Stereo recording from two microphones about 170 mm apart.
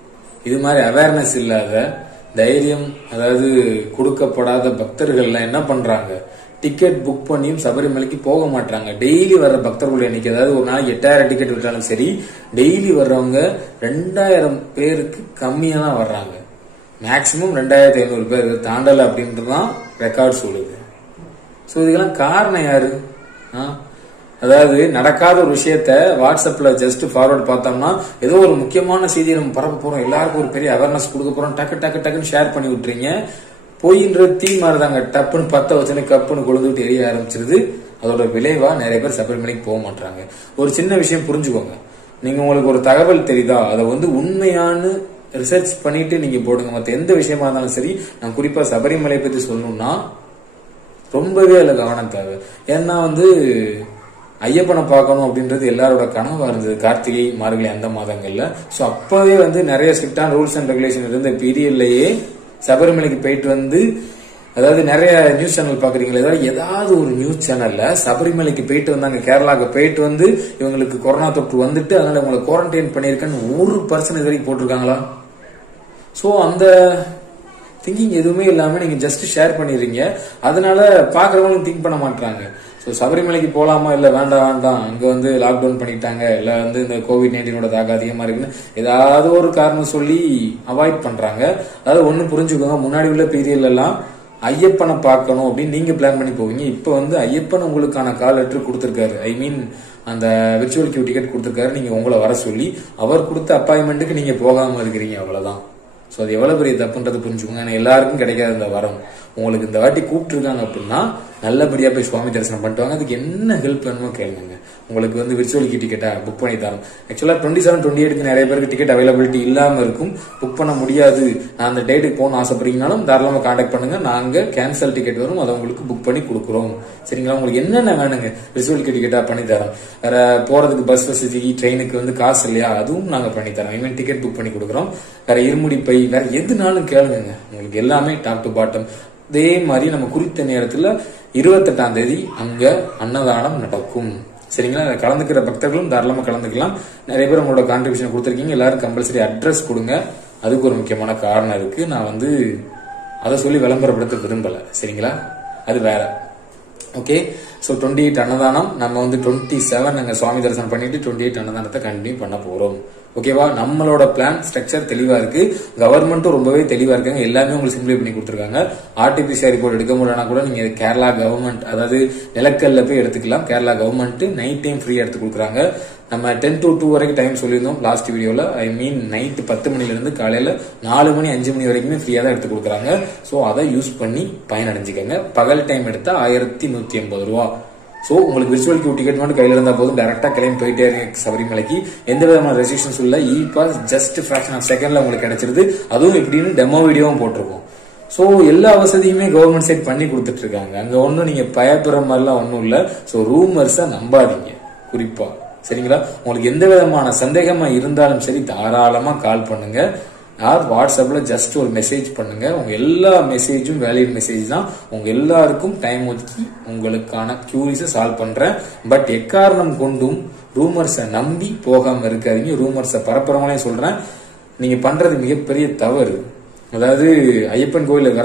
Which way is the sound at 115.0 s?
20° left (ahead or behind).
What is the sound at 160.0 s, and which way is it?
Speech, 20° left (ahead or behind).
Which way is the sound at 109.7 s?
20° left (ahead or behind).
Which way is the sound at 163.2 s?
20° left (ahead or behind).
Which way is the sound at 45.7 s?
20° left (ahead or behind).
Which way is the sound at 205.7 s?
25° left (ahead or behind).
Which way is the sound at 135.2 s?
25° left (ahead or behind).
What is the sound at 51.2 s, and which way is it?
Speech, 20° left (ahead or behind).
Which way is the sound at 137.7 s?
25° left (ahead or behind).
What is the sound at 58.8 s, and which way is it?
A man's voice, 25° left (ahead or behind).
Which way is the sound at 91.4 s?
20° left (ahead or behind).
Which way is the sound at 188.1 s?
20° left (ahead or behind).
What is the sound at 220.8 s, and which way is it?
Speech, 25° left (ahead or behind).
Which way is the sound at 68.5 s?
20° left (ahead or behind).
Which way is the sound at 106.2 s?
25° left (ahead or behind).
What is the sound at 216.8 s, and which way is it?
Speech, 25° left (ahead or behind).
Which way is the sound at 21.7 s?
20° left (ahead or behind).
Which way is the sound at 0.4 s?
20° left (ahead or behind).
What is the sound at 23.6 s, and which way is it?
A man's voice, 25° left (ahead or behind).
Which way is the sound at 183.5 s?
25° left (ahead or behind).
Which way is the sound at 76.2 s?
20° left (ahead or behind).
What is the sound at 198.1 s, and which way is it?
A man's voice, 20° left (ahead or behind).